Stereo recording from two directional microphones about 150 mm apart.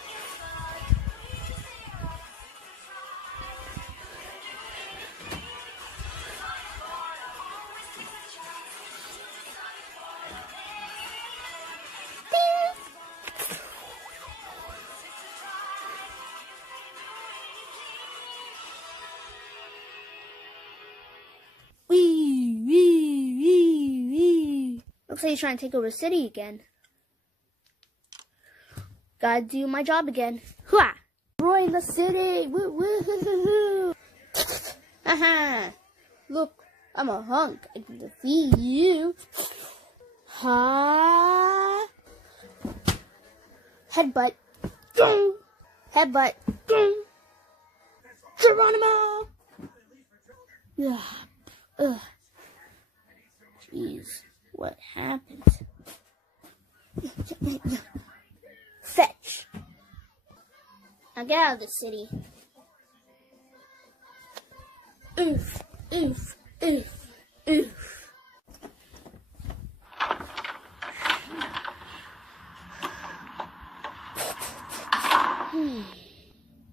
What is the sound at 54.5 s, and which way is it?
Speech, 35° right (ahead or behind).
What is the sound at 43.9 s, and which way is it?
A woman's voice, 20° right (ahead or behind).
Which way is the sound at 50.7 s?
35° right (ahead or behind).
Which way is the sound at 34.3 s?
25° right (ahead or behind).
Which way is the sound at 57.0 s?
25° right (ahead or behind).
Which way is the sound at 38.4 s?
30° right (ahead or behind).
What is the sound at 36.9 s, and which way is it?
Speech, 25° right (ahead or behind).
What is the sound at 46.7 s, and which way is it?
Speech, 10° right (ahead or behind).